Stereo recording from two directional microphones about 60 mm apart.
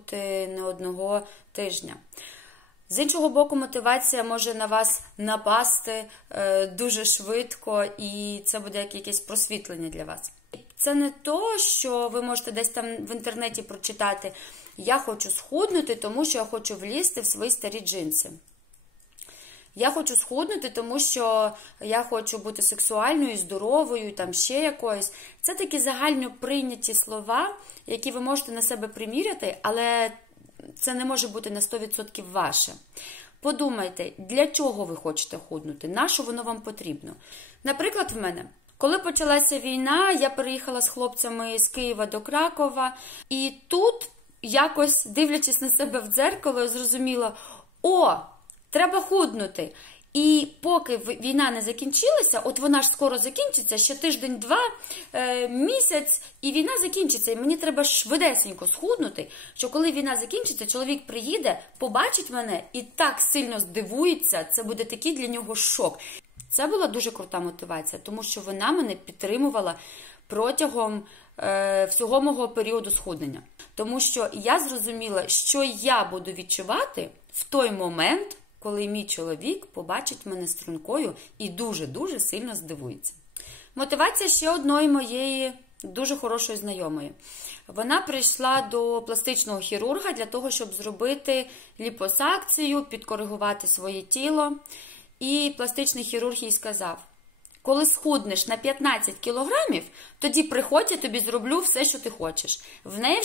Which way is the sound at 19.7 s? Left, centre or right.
Right.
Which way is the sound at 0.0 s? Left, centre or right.
Right.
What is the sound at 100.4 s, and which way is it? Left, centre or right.
A woman's voice, right.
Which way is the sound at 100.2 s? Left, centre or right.
Right.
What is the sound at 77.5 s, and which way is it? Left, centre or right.
A woman's voice, right.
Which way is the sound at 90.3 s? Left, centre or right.
Right.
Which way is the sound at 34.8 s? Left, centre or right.
Centre.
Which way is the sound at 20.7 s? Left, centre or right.
Right.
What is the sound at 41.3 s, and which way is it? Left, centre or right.
A woman's voice, right.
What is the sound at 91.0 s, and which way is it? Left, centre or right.
A woman's voice, right.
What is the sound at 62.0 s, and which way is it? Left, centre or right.
A woman's voice, right.